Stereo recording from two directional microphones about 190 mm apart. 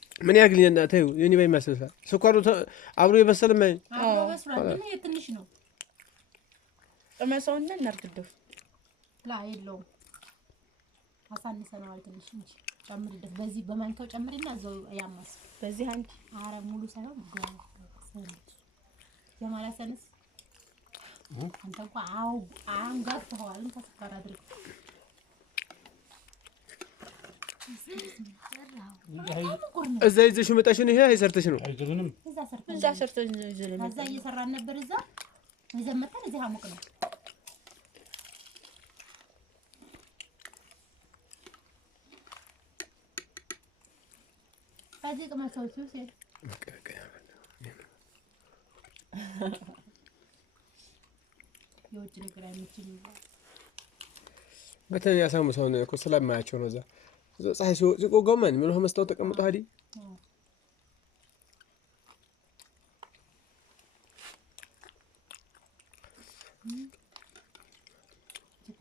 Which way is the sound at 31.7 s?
35° left (ahead or behind).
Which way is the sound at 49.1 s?
40° right (ahead or behind).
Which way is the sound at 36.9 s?
10° right (ahead or behind).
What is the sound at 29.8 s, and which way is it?
Speech, 50° left (ahead or behind).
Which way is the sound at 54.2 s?
45° left (ahead or behind).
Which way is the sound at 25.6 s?
50° left (ahead or behind).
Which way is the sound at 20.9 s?
50° left (ahead or behind).